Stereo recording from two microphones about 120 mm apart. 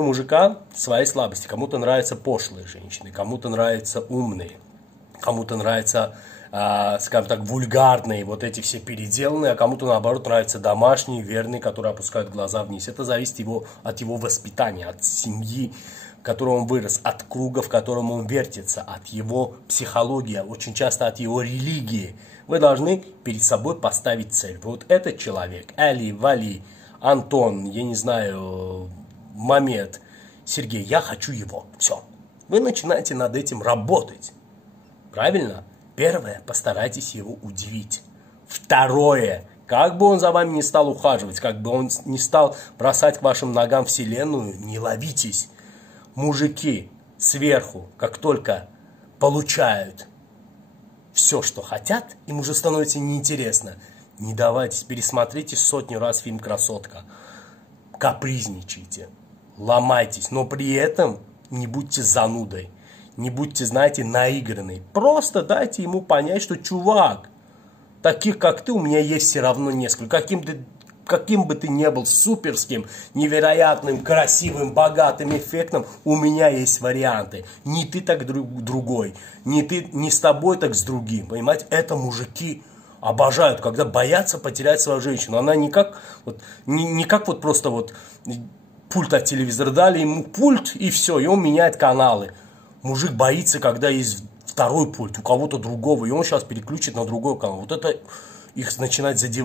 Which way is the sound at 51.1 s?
25° right (ahead or behind).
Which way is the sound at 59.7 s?
25° right (ahead or behind).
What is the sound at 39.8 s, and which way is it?
Speech, 20° right (ahead or behind).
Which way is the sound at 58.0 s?
30° right (ahead or behind).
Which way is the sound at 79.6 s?
25° right (ahead or behind).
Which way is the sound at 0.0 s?
20° right (ahead or behind).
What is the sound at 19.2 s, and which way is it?
Speech, 5° right (ahead or behind).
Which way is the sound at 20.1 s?
25° right (ahead or behind).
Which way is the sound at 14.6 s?
20° right (ahead or behind).